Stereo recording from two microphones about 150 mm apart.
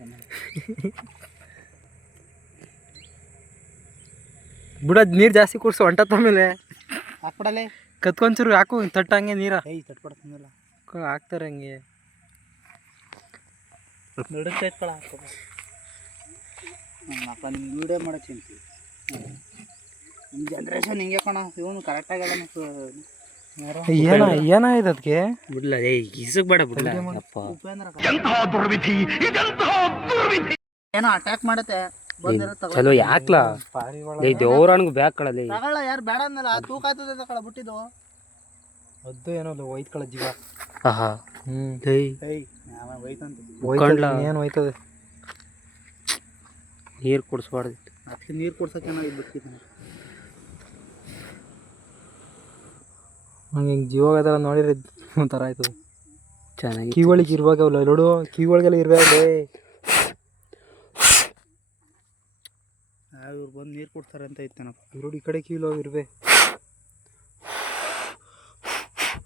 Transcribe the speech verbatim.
ಬಿಡೋದು ನೀರು ಜಾಸ್ತಿ ಕುಡ್ಸು ಹೊಂಟತ್ತ ಮೇಲೆ ಹಾಕ್ಬಿಡಲೇ ಕತ್ಕೊಂಚೂರು ಹಾಕು ತಟ್ಟ ಹಂಗೆ ನೀರ ಏಯ್ ತಟ್ಬಿಡ್ತೀನಲ್ಲ ಹಾಕ್ತಾರೆ ಹಂಗೆ ನಡುತ್ತೆ ಐತ್ಕೊಳ ಹಾಕೋ ಅಪ್ಪ ನಿಮ್ಮ ವೀಡಿಯೋ ಮಾಡೋ ಚಿಂತೆ ನಿಮ್ಮ ಜನ್ರೇಷನ್ ಹಿಂಗೆ ಕಣ ಇವನು ಕರೆಕ್ಟಾಗಲ್ಲ ಏನ ಏನಾಯ್ತು ಅದಕ್ಕೆ ಬಿಡ್ಲ ಏ ಇಸಕ್ ಬೇಡ ಬಿಡ್ಲ ಅಪ್ಪ ಏನೋ ಅಟ್ಯಾಕ್ ಮಾಡತ್ತೆ ಚಲೋ ಯಾಕ್ಲ ದೇವ್ರನ್ಗೂ ಬ್ಯಾಗ್ ಕಳಲಿ ತಗೊಳ್ಳ ಯಾರು ಬೇಡ ಅನ್ನಲ್ಲ ತೂಕ ಆಯ್ತದೆ ತಗೊಳ ಬಿಟ್ಟಿದ್ದು ಅದ್ದು ಏನೋ ಒಯ್ತ್ಕೊಳ ಜೀವ ಆಹಾ ಹ್ಮ್ ಏಯ್ ಏಯ್ ನಾವ ಒಯ್ತಂತ ಏನು ಒಯ್ತದೆ ನೀರು ಕುಡಿಸ್ಬಾರ್ದಿತ್ತು ಅದಕ್ಕೆ ನೀರು ಕುಡ್ಸಕ್ಕೆ ನಾವು ಬಿಡ್ತಿದ್ದೀನಿ ನಂಗೆ ಹಿಂಗೆ ಜೀವಾಗ ಅದೆಲ್ಲ ನೋಡಿದ್ರೆ ಒಂಥರ ಆಯ್ತು ಚೆನ್ನಾಗಿ ಕಿವಿಗಳಿಗೆ ಇರುವಾಗವಲ್ಲ ನೋಡು ಕಿವಿಗಳಿಗೆಲ್ಲ ಇರಬೇಕೇ ಇವ್ರು ಬಂದು ನೀರು ಕೊಡ್ತಾರೆ ಅಂತ ಇತ್ತೇನಪ್ಪ ಇವ್ರು ಈ ಕಡೆ ಕಿವಿಲು ಇರ್ಬೇ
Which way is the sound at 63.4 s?
90° left.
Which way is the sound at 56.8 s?
30° right (ahead or behind).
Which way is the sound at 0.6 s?
Centre (ahead or behind).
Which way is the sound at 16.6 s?
5° right (ahead or behind).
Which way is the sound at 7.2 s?
50° right (ahead or behind).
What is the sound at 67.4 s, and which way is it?
Gasp, 10° right (ahead or behind).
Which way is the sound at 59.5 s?
20° left (ahead or behind).